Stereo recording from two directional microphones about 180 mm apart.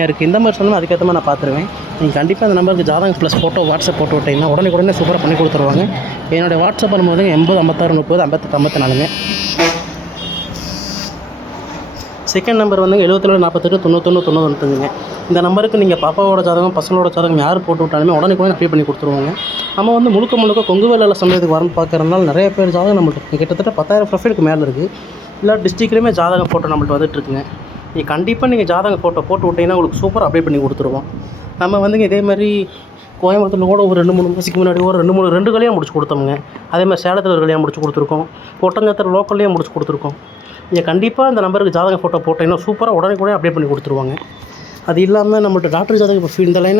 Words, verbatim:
இருக்குது. இந்த மாதிரி சொன்னால் அதுக்கேற்ற மாதிரி நான் பார்த்துருவேன். நீங்கள் கண்டிப்பாக அந்த நம்பருக்கு ஜாதகம் ப்ளஸ் ஃபோட்டோ வாட்ஸ்அப் போட்டு விட்டிங்கன்னா உடனே உடனே சூப்பராக பண்ணி கொடுத்துருவாங்க. என்னுடைய வாட்ஸ்அப் பண்ணும்போது எண்பது ஐம்பத்தாறு முப்பது ஐம்பத்தெட்டு ஐம்பத்தி நாலுங்க. செகண்ட் நம்பர் வந்து எழுபத்தேழு நாற்பத்தெட்டு தொண்ணூத்தொன்று தொண்ணூத்தொன்றுங்க. இந்த நம்பருக்கு நீங்கள் பாப்பாவோட ஜாதகம் பசங்களோட ஜாதகம் யார் போட்டு விட்டாலுமே உடனே கூட ஃப்ரீ பண்ணி கொடுத்துருவாங்க. நம்ம வந்து முழுக்க முழுக்க கொங்கு வேலையில் சமயத்துக்கு வரணும் பார்க்குறதுனால நிறைய பேர் ஜாதகம் நம்மள்ட்ட கிட்டத்தட்ட பத்தாயிரம் ப்ரொஃபைலுக்கு மேலே இருக்குது. எல்லா டிஸ்ட்ரிக்ட்லேயுமே ஜாதகம் ஃபோட்டோ நம்மள்ட்ட வந்துட்டுருக்குங்க. நீங்கள் கண்டிப்பாக நீங்கள் ஜாதகம் ஃபோட்டோ போட்டு விட்டிங்கன்னா உங்களுக்கு சூப்பராக அப்டேட் பண்ணி கொடுத்துருவோம். நம்ம வந்துங்க இதே மாதிரி கோயம்புத்தூரில் கூட ஒரு ரெண்டு மூணு மாதத்துக்கு முன்னாடி ஒரு ரெண்டு மூணு ரெண்டு கல்யாணம் முடிச்சு கொடுத்தோங்க. அதே மாதிரி சேலத்தில் ஒரு கல்யாணம் முடிச்சு கொடுத்துருக்கோம். ஒட்டஞ்சத்திர லோக்கல்லையே முடிச்சு கொடுத்துருக்கோம். நீங்கள் கண்டிப்பாக இந்த நம்பருக்கு ஜாதகம் ஃபோட்டோ போட்டிங்கன்னா சூப்பராக உடனே கூட அப்டேட் பண்ணி கொடுத்துருவாங்க. அது இல்லாமல் நம்மள்ட்ட டாக்டர் ஜாதகம் இப்போ இந்த லைன்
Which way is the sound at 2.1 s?
50° right (ahead or behind).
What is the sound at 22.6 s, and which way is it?
Speech, 20° left (ahead or behind).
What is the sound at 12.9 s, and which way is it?
A man's voice, 30° right (ahead or behind).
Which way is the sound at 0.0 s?
50° right (ahead or behind).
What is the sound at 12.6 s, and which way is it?
Speech, 15° right (ahead or behind).